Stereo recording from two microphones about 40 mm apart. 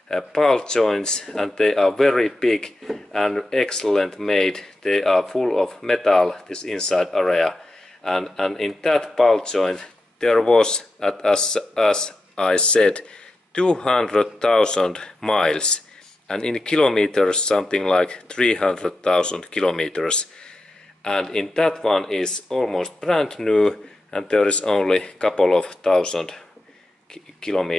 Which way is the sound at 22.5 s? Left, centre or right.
Centre.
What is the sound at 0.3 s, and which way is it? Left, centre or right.
Speech, centre.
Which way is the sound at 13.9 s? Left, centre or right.
Centre.